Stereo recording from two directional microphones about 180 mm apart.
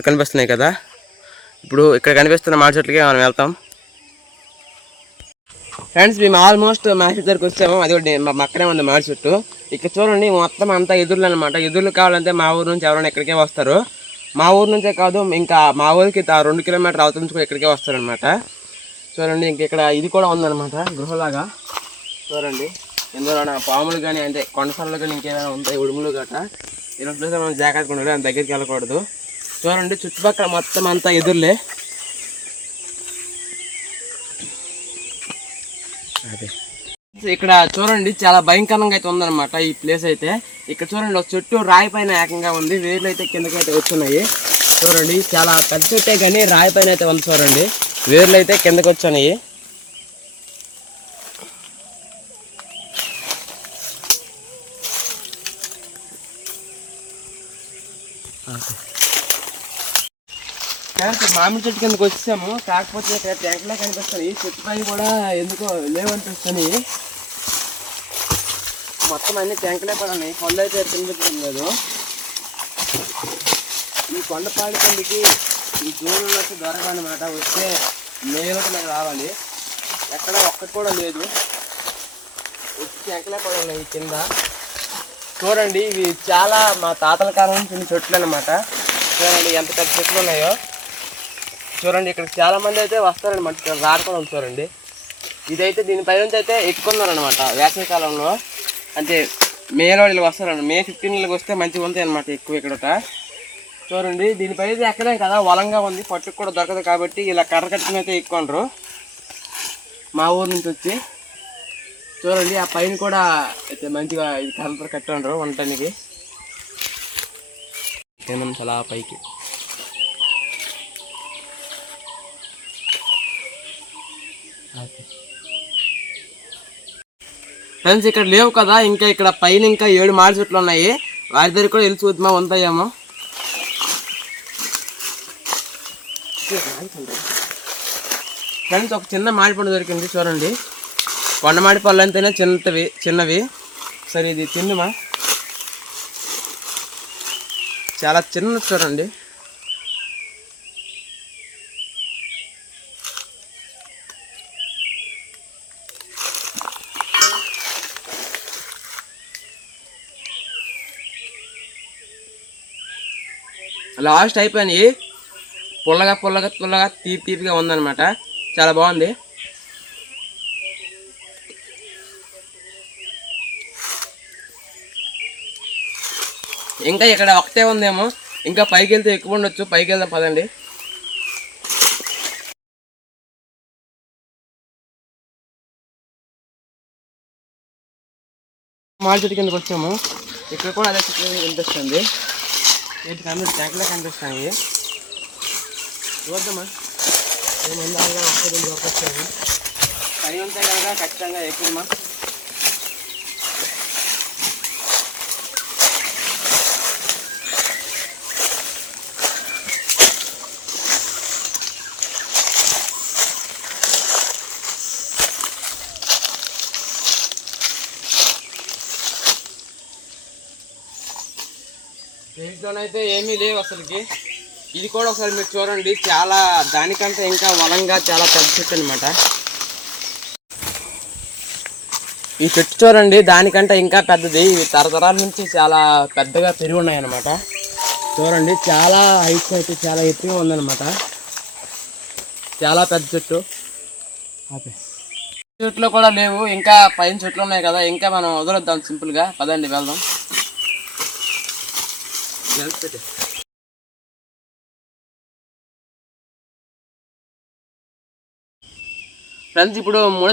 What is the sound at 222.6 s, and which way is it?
Speech, 30° right (ahead or behind).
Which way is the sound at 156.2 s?
15° right (ahead or behind).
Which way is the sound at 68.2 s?
Centre (ahead or behind).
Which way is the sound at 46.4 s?
50° left (ahead or behind).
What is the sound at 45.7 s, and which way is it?
Speech, 30° left (ahead or behind).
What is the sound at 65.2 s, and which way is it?
Speech, 10° right (ahead or behind).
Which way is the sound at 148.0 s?
20° right (ahead or behind).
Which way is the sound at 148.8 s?
25° right (ahead or behind).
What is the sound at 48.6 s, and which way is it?
Speech, 35° left (ahead or behind).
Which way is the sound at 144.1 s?
25° right (ahead or behind).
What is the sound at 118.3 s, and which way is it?
Speech, 40° left (ahead or behind).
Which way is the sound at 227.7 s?
10° right (ahead or behind).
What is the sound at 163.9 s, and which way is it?
Speech, 25° right (ahead or behind).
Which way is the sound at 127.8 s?
25° right (ahead or behind).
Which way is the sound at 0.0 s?
Centre (ahead or behind).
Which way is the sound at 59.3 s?
30° left (ahead or behind).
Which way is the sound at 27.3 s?
35° right (ahead or behind).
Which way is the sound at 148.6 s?
5° right (ahead or behind).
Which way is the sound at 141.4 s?
20° right (ahead or behind).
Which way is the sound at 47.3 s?
55° left (ahead or behind).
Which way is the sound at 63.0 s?
10° right (ahead or behind).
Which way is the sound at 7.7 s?
35° right (ahead or behind).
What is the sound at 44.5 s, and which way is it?
Speech, 15° left (ahead or behind).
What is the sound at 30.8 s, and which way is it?
Speech, 30° right (ahead or behind).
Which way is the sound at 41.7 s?
Centre (ahead or behind).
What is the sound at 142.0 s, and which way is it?
Speech, 25° right (ahead or behind).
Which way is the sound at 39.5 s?
Centre (ahead or behind).